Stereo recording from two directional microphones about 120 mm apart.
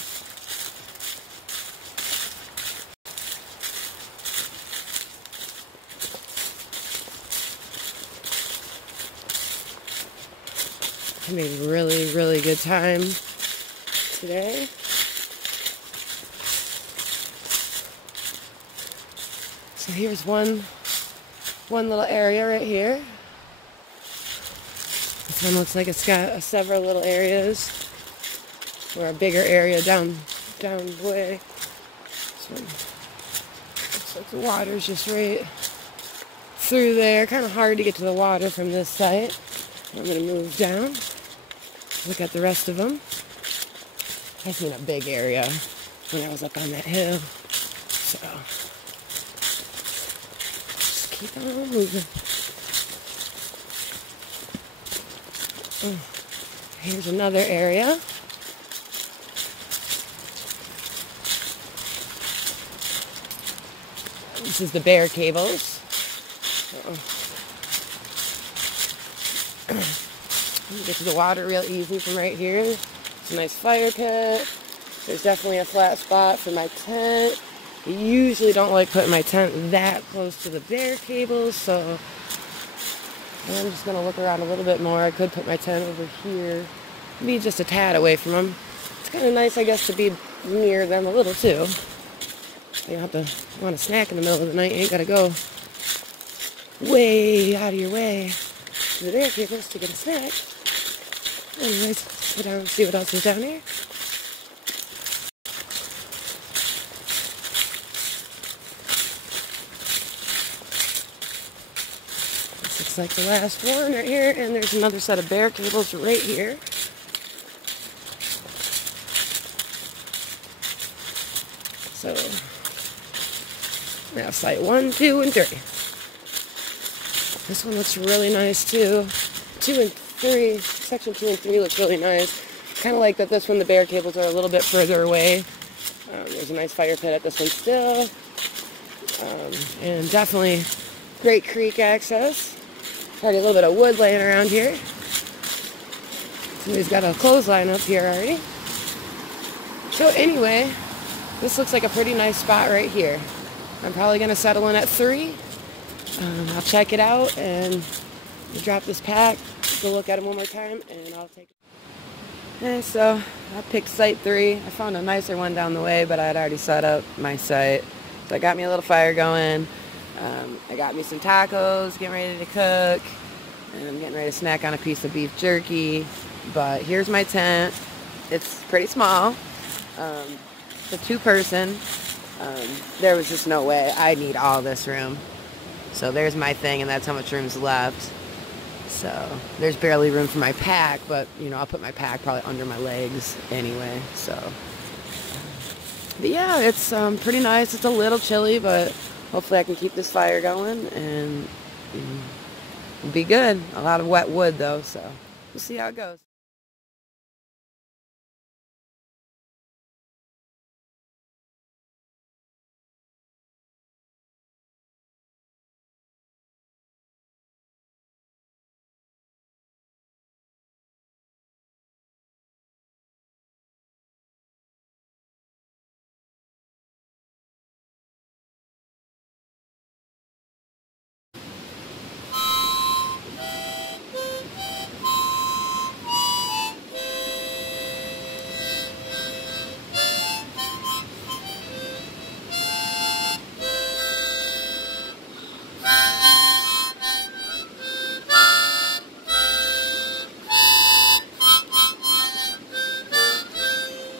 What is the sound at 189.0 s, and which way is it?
Speech, 10° left (ahead or behind).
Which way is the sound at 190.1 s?
30° left (ahead or behind).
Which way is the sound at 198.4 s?
45° left (ahead or behind).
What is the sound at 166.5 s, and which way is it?
Speech, 20° left (ahead or behind).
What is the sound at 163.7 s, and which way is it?
Speech, 15° left (ahead or behind).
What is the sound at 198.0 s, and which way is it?
Speech, 20° left (ahead or behind).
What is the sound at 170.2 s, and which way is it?
Speech, 50° left (ahead or behind).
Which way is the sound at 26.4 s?
90° left.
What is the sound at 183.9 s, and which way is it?
Speech, 45° left (ahead or behind).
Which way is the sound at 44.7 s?
45° left (ahead or behind).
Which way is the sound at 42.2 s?
70° left (ahead or behind).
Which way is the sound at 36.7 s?
75° left (ahead or behind).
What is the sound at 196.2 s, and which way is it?
Speech, 30° left (ahead or behind).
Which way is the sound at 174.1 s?
25° left (ahead or behind).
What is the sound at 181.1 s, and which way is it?
Speech, 15° left (ahead or behind).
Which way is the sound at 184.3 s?
25° left (ahead or behind).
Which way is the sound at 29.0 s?
75° left (ahead or behind).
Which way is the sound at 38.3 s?
60° left (ahead or behind).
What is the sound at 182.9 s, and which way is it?
Speech, 20° left (ahead or behind).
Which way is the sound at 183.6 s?
30° left (ahead or behind).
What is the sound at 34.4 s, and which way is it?
Speech, 55° left (ahead or behind).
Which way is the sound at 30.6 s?
70° left (ahead or behind).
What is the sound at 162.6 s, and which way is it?
Speech, 5° left (ahead or behind).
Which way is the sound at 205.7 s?
30° left (ahead or behind).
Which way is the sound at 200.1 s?
25° left (ahead or behind).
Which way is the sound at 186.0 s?
5° left (ahead or behind).